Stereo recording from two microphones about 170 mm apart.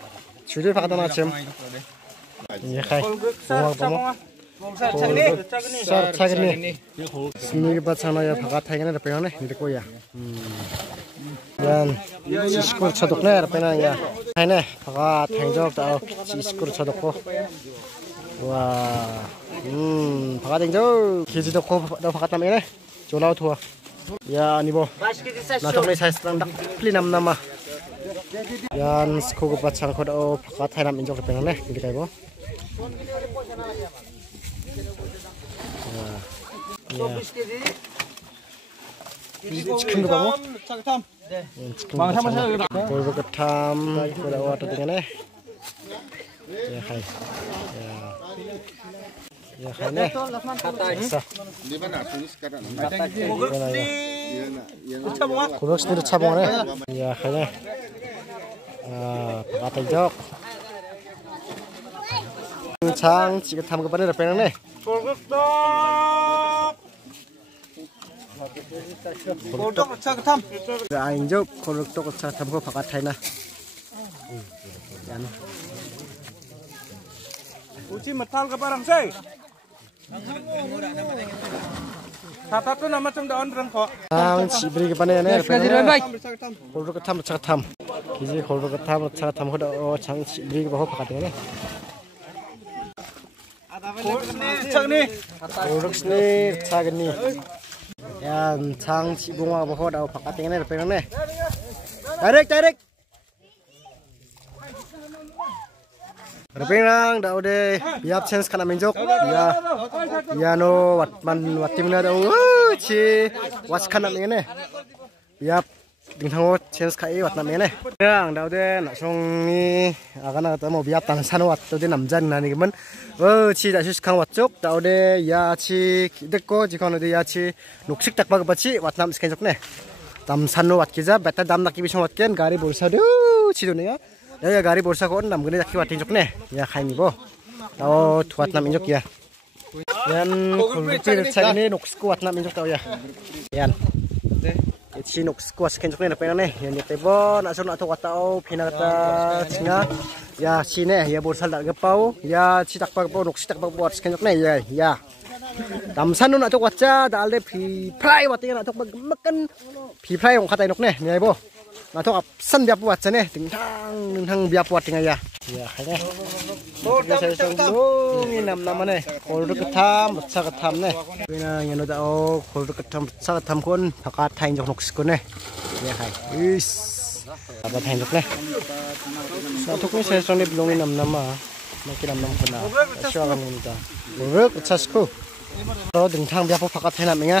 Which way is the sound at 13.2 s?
10° right (ahead or behind).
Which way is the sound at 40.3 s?
35° right (ahead or behind).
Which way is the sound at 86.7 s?
5° left (ahead or behind).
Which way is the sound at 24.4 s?
5° right (ahead or behind).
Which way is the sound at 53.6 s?
5° left (ahead or behind).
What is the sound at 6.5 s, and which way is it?
Speech, 45° right (ahead or behind).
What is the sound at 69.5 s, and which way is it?
Speech, 15° left (ahead or behind).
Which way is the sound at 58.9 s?
Centre (ahead or behind).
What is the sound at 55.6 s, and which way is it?
Speech, 25° right (ahead or behind).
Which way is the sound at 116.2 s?
5° right (ahead or behind).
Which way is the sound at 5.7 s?
10° right (ahead or behind).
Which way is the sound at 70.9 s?
Centre (ahead or behind).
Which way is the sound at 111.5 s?
25° right (ahead or behind).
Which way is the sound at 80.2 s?
55° right (ahead or behind).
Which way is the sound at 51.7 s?
90° right.